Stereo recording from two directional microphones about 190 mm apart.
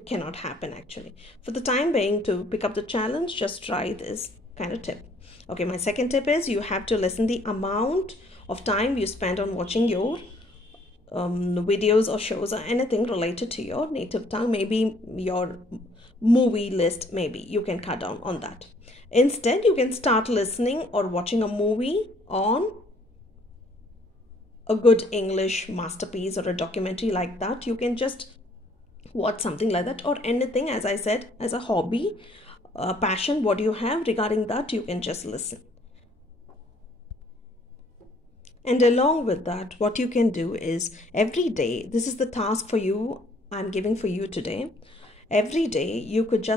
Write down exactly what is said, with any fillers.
cannot happen actually. For the time being, to pick up the challenge, just try this kind of tip. Okay, my second tip is you have to lessen the amount of time you spend on watching your um, videos or shows or anything related to your native tongue. Maybe your movie list, maybe you can cut down on that. Instead, you can start listening or watching a movie on a good English masterpiece or a documentary like that. You can just watch something like that, or anything, as I said, as a hobby, a passion, what you have regarding that, you can just listen. And along with that, what you can do is every day, this is the task for you, I'm giving for you today. Every day you could just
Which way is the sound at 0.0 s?
30° left (ahead or behind).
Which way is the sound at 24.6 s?
30° left (ahead or behind).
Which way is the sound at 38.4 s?
35° left (ahead or behind).